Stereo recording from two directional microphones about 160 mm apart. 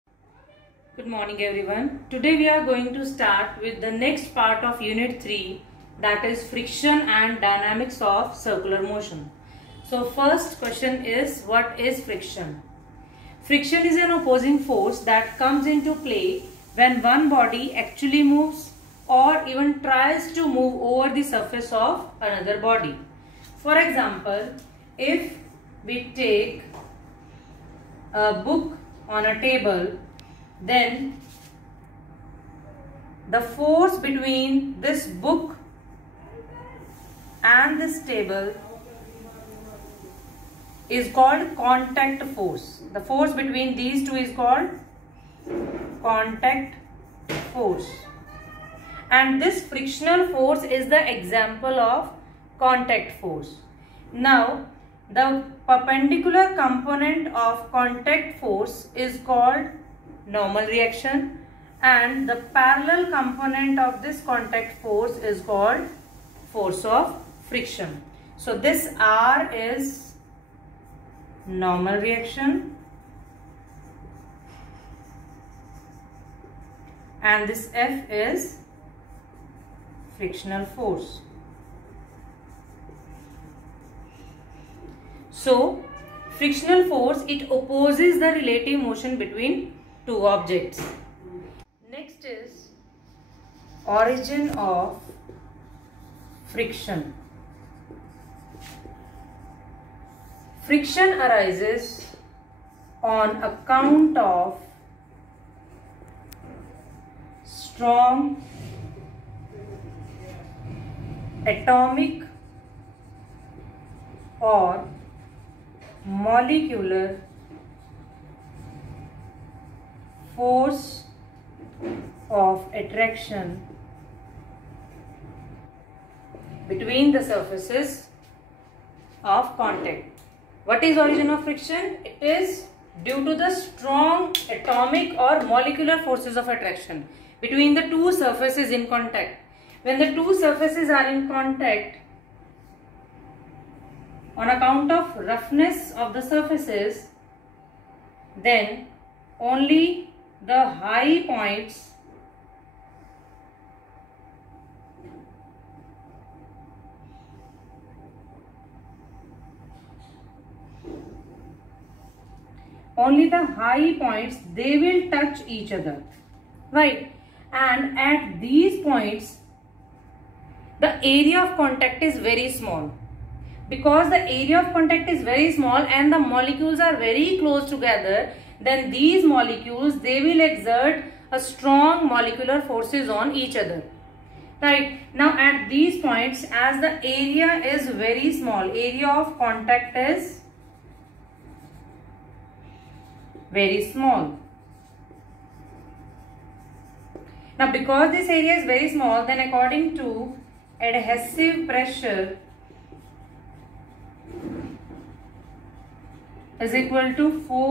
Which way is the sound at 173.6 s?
20° left (ahead or behind).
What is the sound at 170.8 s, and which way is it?
A woman's voice, 35° left (ahead or behind).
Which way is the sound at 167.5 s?
15° left (ahead or behind).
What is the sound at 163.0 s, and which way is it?
A woman's voice, 10° left (ahead or behind).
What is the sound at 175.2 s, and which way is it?
A woman's voice, 30° left (ahead or behind).